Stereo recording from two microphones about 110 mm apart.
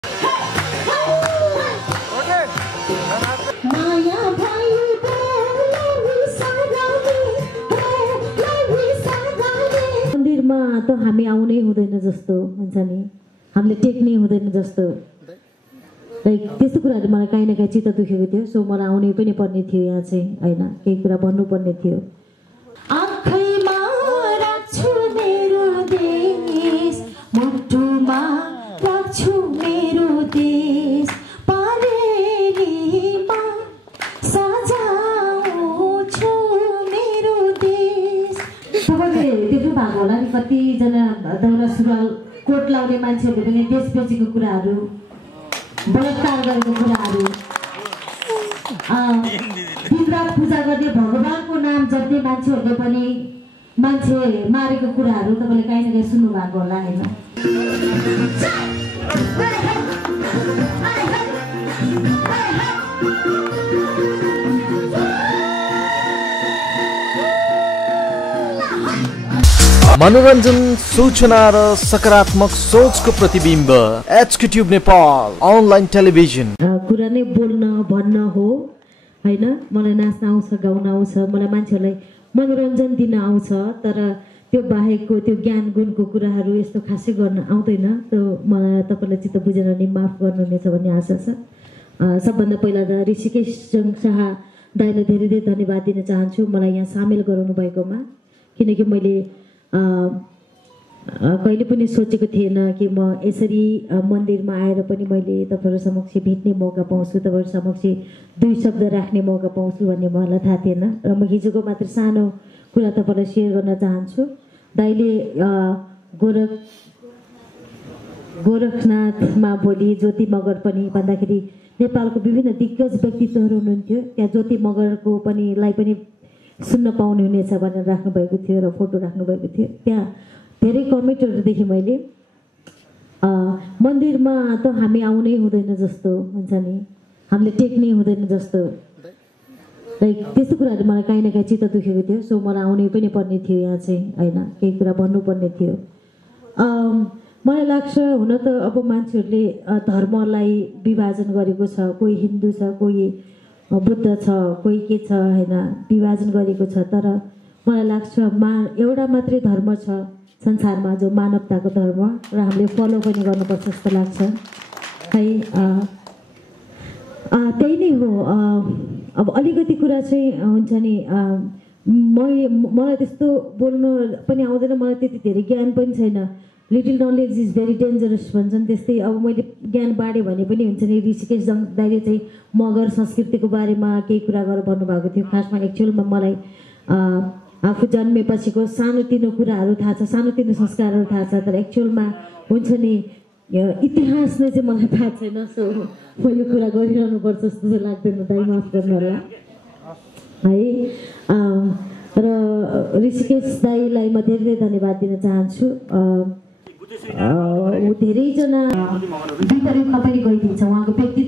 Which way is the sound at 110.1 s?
40° right (ahead or behind).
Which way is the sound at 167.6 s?
35° right (ahead or behind).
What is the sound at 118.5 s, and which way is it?
A woman's voice, 30° right (ahead or behind).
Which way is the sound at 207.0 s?
45° right (ahead or behind).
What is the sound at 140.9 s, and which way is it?
A woman's voice, 30° right (ahead or behind).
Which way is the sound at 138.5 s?
55° right (ahead or behind).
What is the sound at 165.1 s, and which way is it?
A woman's voice, 30° right (ahead or behind).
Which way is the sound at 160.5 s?
55° right (ahead or behind).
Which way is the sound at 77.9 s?
55° right (ahead or behind).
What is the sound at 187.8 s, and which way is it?
A woman's voice, 40° right (ahead or behind).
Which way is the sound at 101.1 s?
45° right (ahead or behind).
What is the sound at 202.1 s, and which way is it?
Music, 35° right (ahead or behind).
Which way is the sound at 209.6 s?
35° right (ahead or behind).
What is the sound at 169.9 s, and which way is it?
A woman's voice, 35° right (ahead or behind).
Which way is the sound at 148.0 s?
35° right (ahead or behind).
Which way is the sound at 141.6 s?
55° right (ahead or behind).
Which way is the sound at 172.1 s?
35° right (ahead or behind).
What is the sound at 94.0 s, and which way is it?
A woman's voice, 45° right (ahead or behind).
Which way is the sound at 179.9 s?
40° right (ahead or behind).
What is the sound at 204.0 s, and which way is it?
A woman's voice, 35° right (ahead or behind).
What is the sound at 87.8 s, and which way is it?
A woman's voice, 55° right (ahead or behind).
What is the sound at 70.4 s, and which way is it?
Speech, centre (ahead or behind).